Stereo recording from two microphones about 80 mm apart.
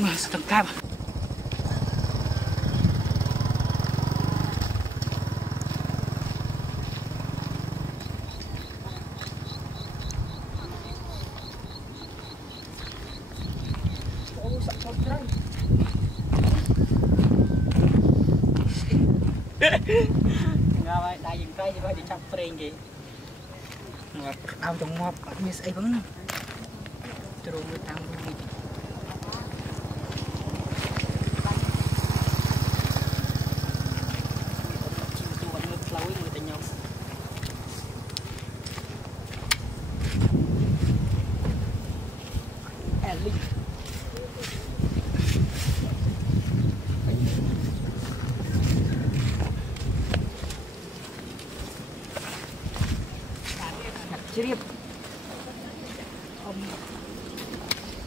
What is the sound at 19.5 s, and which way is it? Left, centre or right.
Speech, centre.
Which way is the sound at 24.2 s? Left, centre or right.
Centre.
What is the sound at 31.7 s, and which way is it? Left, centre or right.
Vehicle, right.